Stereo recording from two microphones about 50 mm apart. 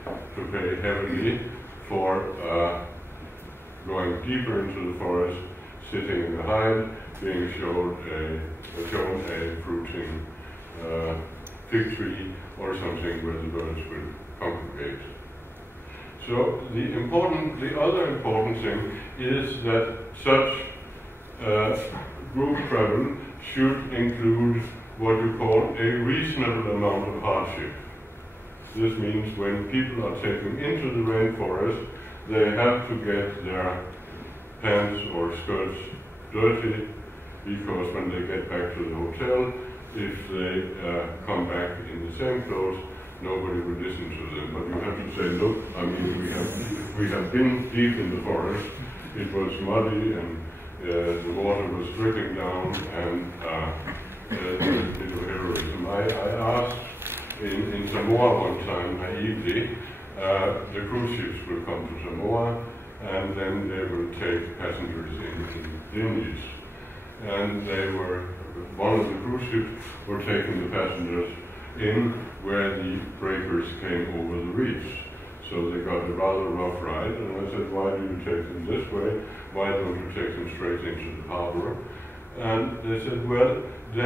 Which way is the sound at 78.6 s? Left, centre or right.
Left.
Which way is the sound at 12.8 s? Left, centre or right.
Left.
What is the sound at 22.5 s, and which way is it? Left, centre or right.
A man's voice, left.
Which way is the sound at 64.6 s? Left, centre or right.
Left.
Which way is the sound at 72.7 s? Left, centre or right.
Left.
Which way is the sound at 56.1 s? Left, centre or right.
Left.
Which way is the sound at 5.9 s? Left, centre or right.
Left.